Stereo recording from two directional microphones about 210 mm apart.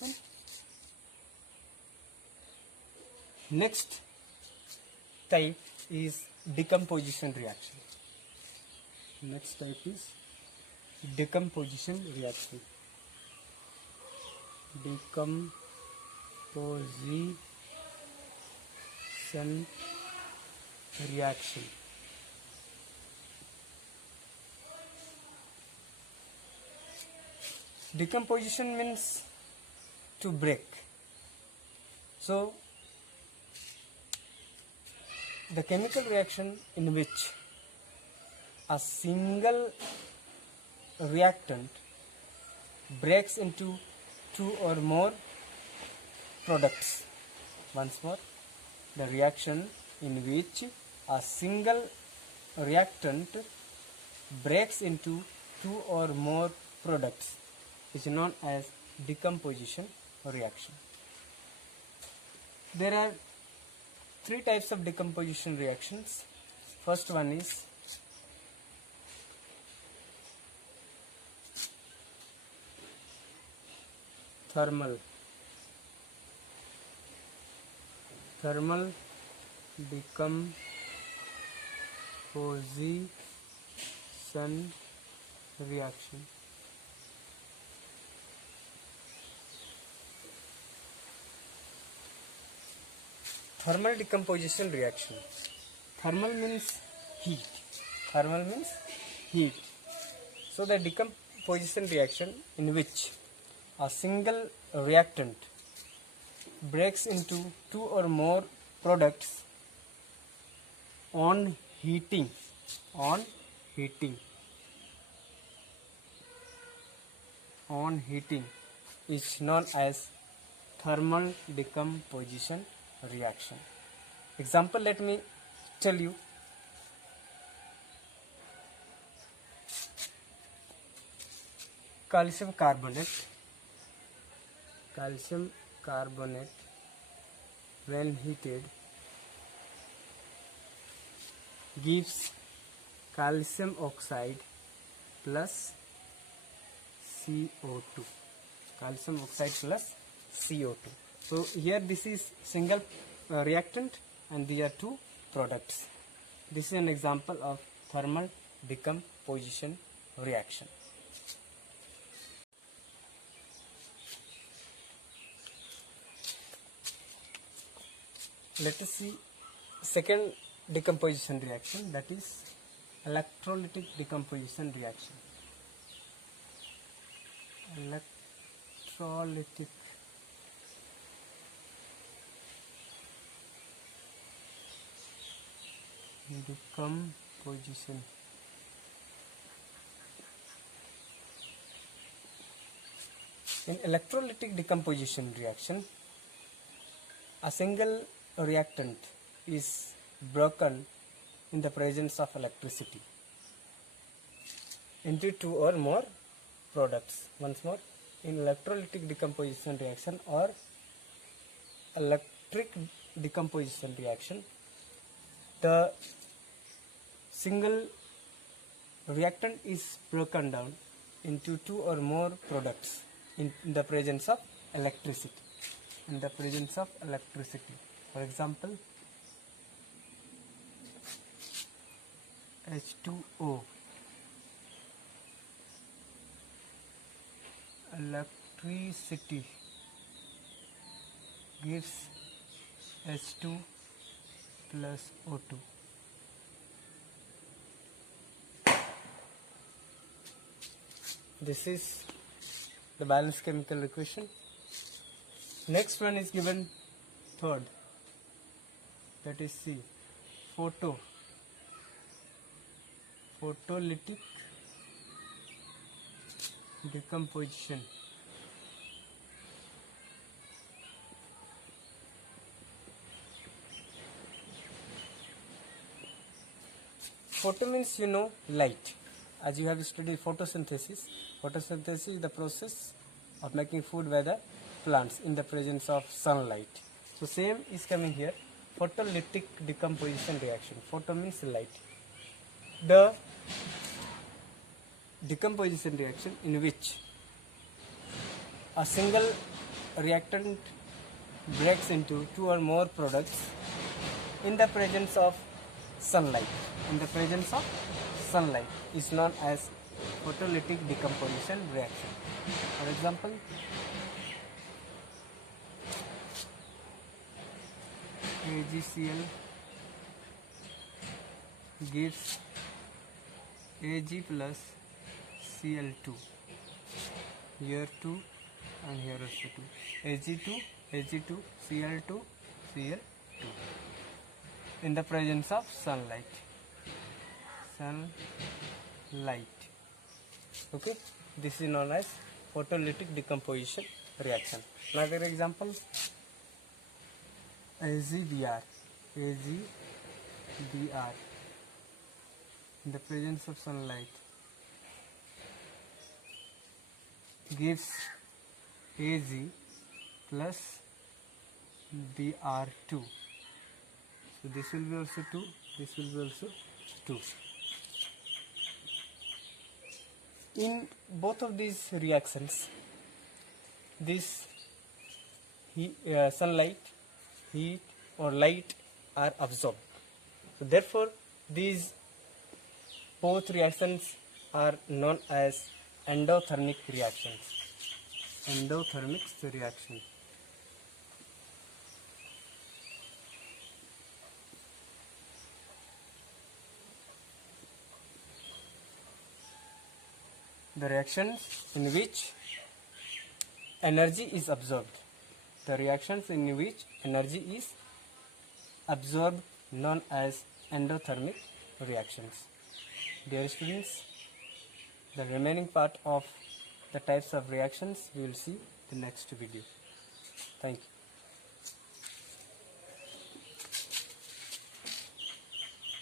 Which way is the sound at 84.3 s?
20° left (ahead or behind).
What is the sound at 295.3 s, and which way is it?
Speech, 25° left (ahead or behind).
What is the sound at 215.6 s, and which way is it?
Speech, 30° left (ahead or behind).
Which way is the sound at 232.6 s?
10° left (ahead or behind).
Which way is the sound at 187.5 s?
25° left (ahead or behind).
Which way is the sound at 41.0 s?
30° left (ahead or behind).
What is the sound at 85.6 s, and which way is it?
Speech, 20° left (ahead or behind).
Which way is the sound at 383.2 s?
25° left (ahead or behind).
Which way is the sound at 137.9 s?
20° left (ahead or behind).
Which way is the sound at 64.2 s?
30° left (ahead or behind).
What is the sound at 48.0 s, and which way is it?
Speech, 25° left (ahead or behind).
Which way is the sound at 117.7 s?
10° left (ahead or behind).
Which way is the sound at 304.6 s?
30° left (ahead or behind).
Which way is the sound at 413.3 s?
25° left (ahead or behind).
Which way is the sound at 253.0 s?
25° left (ahead or behind).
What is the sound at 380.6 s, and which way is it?
Speech, 35° left (ahead or behind).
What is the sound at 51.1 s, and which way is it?
Speech, 30° left (ahead or behind).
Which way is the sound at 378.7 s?
35° left (ahead or behind).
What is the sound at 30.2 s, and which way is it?
Speech, 30° left (ahead or behind).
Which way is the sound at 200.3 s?
25° left (ahead or behind).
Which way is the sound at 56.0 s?
30° left (ahead or behind).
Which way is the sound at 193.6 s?
30° left (ahead or behind).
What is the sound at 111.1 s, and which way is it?
Speech, 20° left (ahead or behind).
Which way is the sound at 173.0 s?
25° left (ahead or behind).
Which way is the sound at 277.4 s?
30° left (ahead or behind).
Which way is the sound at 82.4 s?
20° left (ahead or behind).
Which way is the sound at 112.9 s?
10° left (ahead or behind).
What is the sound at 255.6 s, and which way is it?
Speech, 15° left (ahead or behind).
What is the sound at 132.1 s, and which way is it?
Speech, centre (ahead or behind).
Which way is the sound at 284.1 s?
25° left (ahead or behind).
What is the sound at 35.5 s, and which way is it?
Speech, 30° left (ahead or behind).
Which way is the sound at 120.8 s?
15° left (ahead or behind).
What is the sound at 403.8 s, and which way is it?
Speech, 30° left (ahead or behind).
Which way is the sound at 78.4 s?
20° left (ahead or behind).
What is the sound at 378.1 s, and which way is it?
Speech, 25° left (ahead or behind).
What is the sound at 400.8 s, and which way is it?
Speech, 10° left (ahead or behind).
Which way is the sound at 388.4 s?
15° left (ahead or behind).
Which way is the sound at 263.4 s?
25° left (ahead or behind).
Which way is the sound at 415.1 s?
25° left (ahead or behind).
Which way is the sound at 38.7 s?
30° left (ahead or behind).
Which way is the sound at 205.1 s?
35° left (ahead or behind).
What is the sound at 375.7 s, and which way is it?
Speech, 25° left (ahead or behind).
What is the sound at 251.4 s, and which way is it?
Speech, 35° left (ahead or behind).